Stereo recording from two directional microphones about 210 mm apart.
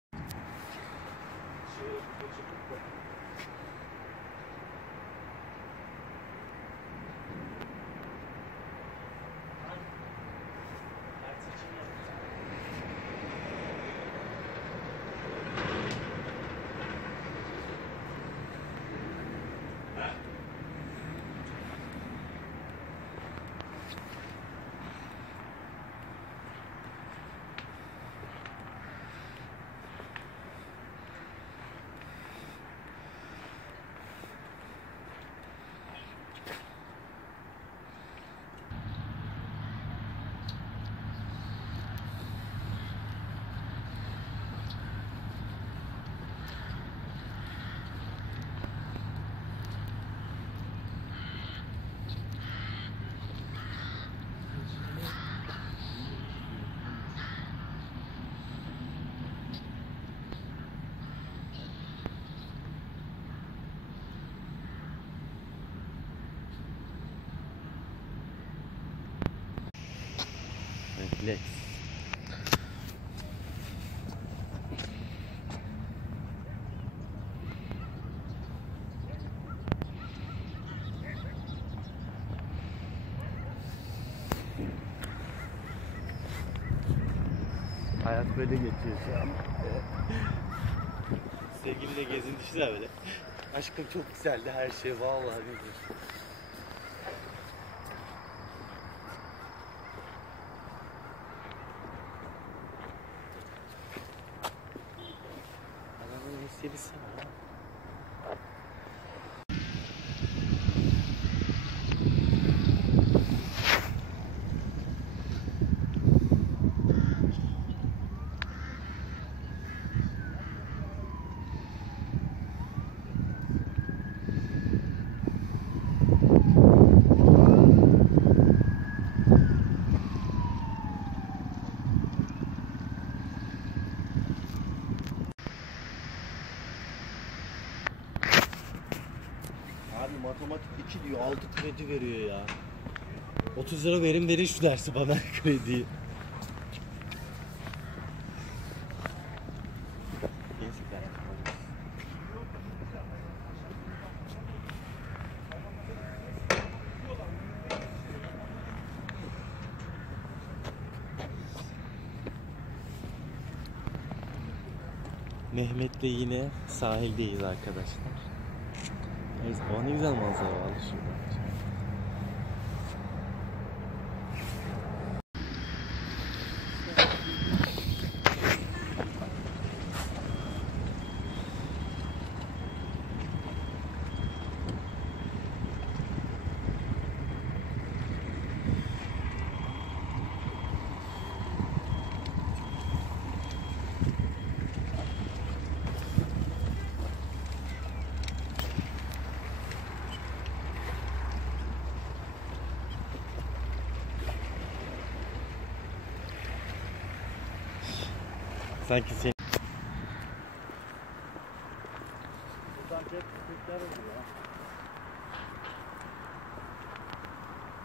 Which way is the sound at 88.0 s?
10° right (ahead or behind).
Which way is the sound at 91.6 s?
35° right (ahead or behind).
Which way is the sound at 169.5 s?
25° right (ahead or behind).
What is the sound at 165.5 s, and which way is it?
Speech, 35° right (ahead or behind).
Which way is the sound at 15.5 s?
10° right (ahead or behind).